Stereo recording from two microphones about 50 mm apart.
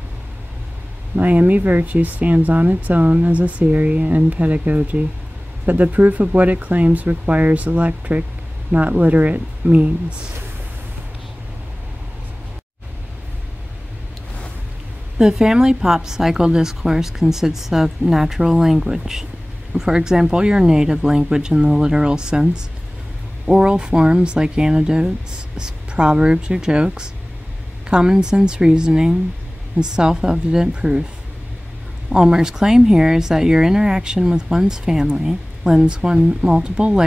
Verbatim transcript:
Miami Virtue stands on its own as a theory and pedagogy, but the proof of what it claims requires electric, not literate, means. The family pop cycle discourse consists of natural language, for example, your native language in the literal sense, oral forms like anecdotes, proverbs or jokes, common sense reasoning, and self-evident proof. Allmer's claim here is that your interaction with one's family lends one multiple layers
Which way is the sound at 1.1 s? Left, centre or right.
Right.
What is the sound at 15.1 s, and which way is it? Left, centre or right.
A woman's voice, centre.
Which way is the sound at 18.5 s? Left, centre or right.
Centre.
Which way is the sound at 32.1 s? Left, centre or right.
Centre.